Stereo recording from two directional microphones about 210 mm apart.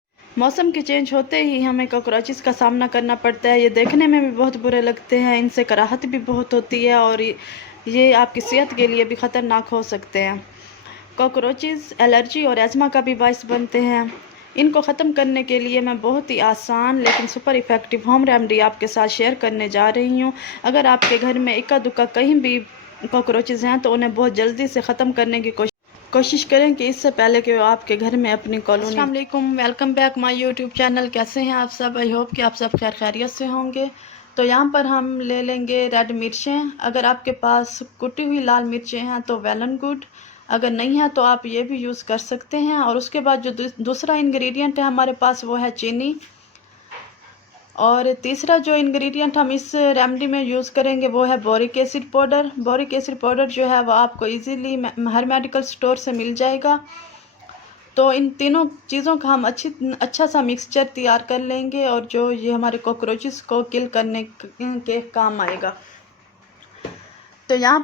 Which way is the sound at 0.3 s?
50° left (ahead or behind).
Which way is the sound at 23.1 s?
55° left (ahead or behind).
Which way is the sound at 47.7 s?
35° left (ahead or behind).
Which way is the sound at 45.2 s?
35° left (ahead or behind).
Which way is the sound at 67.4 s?
20° left (ahead or behind).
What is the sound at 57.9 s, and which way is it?
A woman's voice, 35° left (ahead or behind).